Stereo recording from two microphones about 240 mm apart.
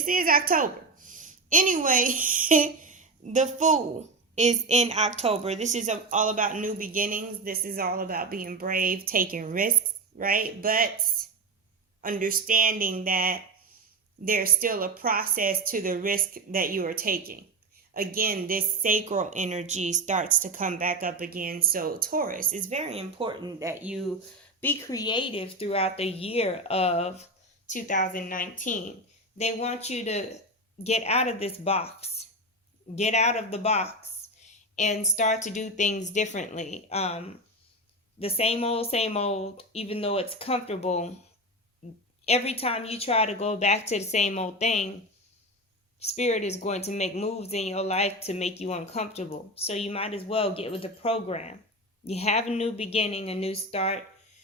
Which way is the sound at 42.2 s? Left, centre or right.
Left.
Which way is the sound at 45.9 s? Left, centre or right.
Left.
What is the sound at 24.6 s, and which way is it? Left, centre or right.
A woman's voice, centre.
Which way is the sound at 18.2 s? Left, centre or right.
Right.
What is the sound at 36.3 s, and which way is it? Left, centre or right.
Speech, left.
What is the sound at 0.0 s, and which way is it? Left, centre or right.
A woman's voice, right.